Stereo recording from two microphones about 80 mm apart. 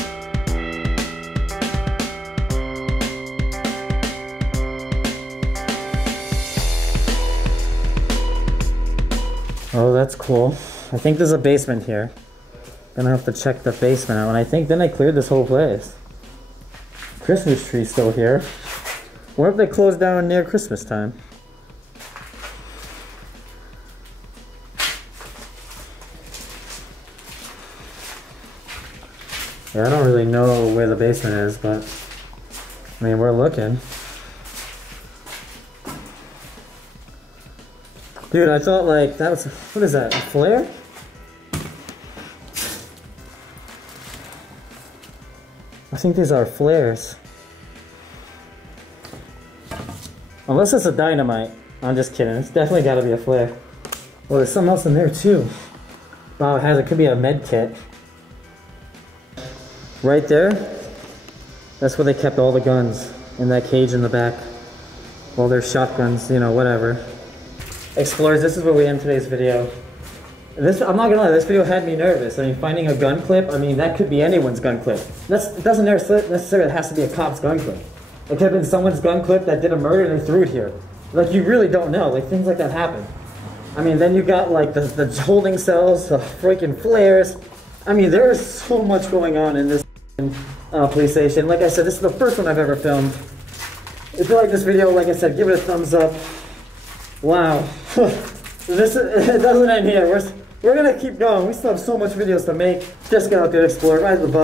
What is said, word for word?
Oh, that's cool. I think there's a basement here. Gonna have to check the basement out. And I think then I cleared this whole place. Christmas tree still here. What if they closed down near Christmas time? Yeah, I don't really know where the basement is, but I mean, we're looking. Dude, I thought like that was, what is that, a flare? I think these are flares. Unless it's a dynamite. I'm just kidding, it's definitely gotta be a flare. Well, there's something else in there too. Wow, it has, it could be a med kit. Right there, that's where they kept all the guns, in that cage in the back. Well, they're shotguns, you know, whatever. Explorers, this is where we end today's video. This, I'm not gonna lie, this video had me nervous. I mean, finding a gun clip, I mean, that could be anyone's gun clip. That's, it doesn't necessarily have to be a cop's gun clip. It could have been someone's gun clip that did a murder and they threw it here. Like, you really don't know, like, things like that happen. I mean, then you got, like, the, the holding cells, the freaking flares. I mean, there is so much going on in this uh, police station. Like I said, this is the first one I've ever filmed. If you like this video, like I said, give it a thumbs up. Wow. This is, it doesn't end here. We're, we're gonna keep going. We still have so much videos to make. Just get out there, explore, ride the bus.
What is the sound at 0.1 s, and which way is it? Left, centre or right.
Music, centre.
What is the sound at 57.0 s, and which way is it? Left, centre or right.
Speech, right.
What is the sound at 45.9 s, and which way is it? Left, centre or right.
Speech, right.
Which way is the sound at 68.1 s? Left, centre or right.
Centre.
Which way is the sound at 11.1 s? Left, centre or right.
Centre.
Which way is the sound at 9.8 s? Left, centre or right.
Right.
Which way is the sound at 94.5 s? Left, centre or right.
Centre.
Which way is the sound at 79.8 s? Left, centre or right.
Centre.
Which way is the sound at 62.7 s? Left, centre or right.
Centre.